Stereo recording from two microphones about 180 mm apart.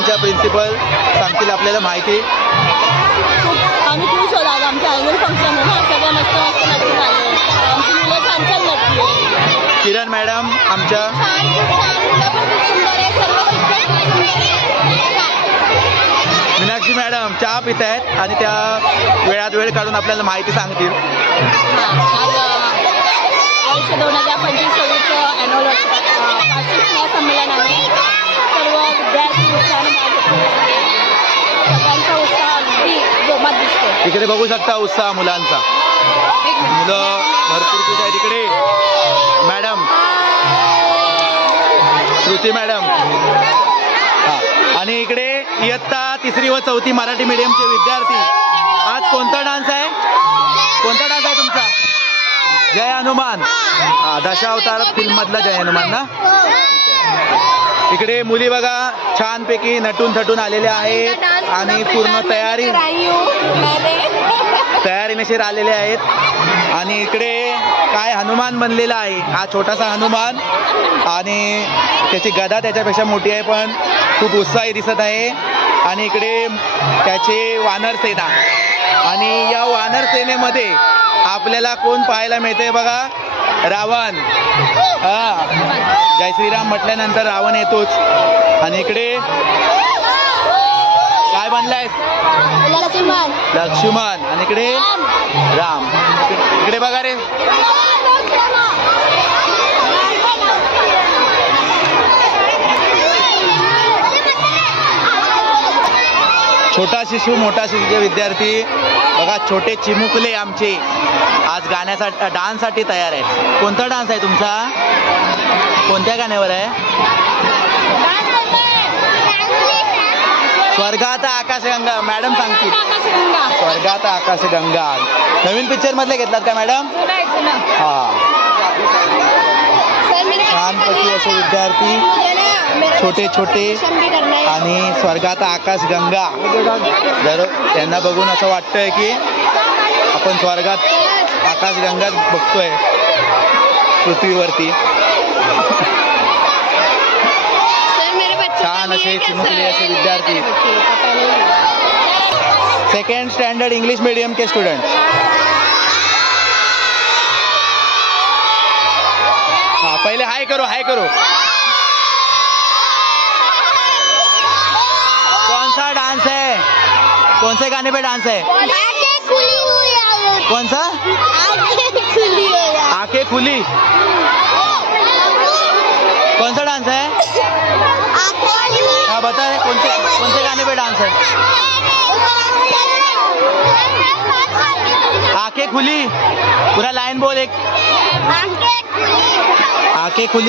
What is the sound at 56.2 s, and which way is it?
Crowd, 70° left (ahead or behind).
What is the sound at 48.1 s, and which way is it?
Crowd, 40° left (ahead or behind).